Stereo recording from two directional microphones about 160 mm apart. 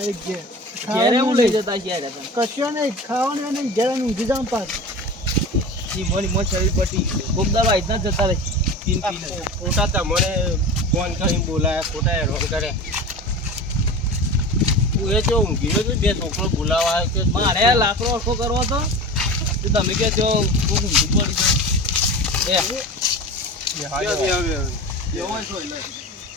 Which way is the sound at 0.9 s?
25° right (ahead or behind).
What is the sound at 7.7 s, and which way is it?
Speech, 30° right (ahead or behind).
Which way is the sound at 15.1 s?
5° left (ahead or behind).